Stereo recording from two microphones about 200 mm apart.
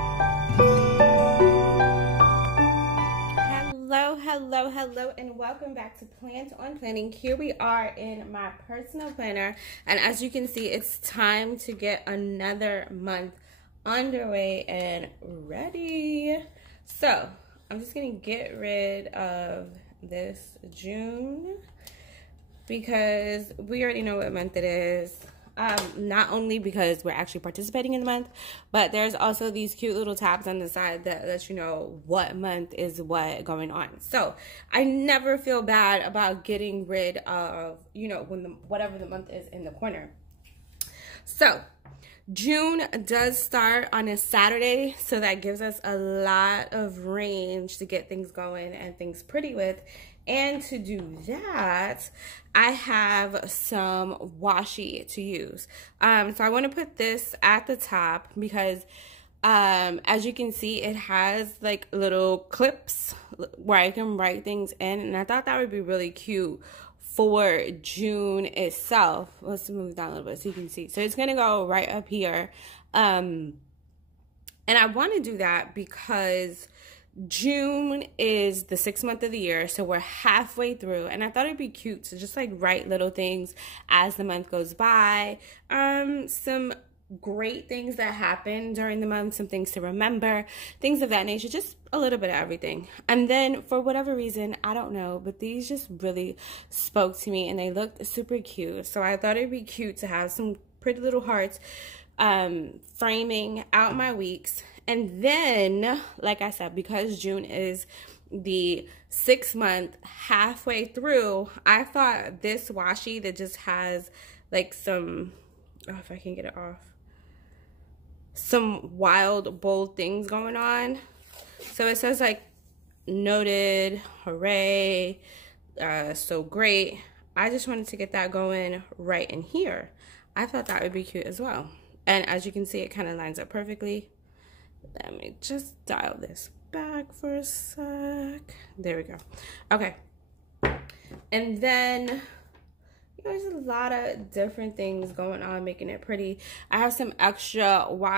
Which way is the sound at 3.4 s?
45° right (ahead or behind).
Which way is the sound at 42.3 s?
50° right (ahead or behind).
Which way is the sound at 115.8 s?
45° right (ahead or behind).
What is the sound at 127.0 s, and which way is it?
A woman's voice, 50° right (ahead or behind).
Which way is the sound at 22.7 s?
55° right (ahead or behind).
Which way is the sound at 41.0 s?
50° right (ahead or behind).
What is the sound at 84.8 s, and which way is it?
A woman's voice, 40° right (ahead or behind).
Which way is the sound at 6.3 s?
50° right (ahead or behind).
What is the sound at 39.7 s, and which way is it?
Speech, 50° right (ahead or behind).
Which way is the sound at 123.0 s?
40° right (ahead or behind).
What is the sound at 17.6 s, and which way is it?
Speech, 55° right (ahead or behind).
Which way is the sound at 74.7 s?
40° right (ahead or behind).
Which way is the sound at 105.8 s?
35° right (ahead or behind).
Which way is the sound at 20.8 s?
55° right (ahead or behind).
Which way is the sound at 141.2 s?
50° right (ahead or behind).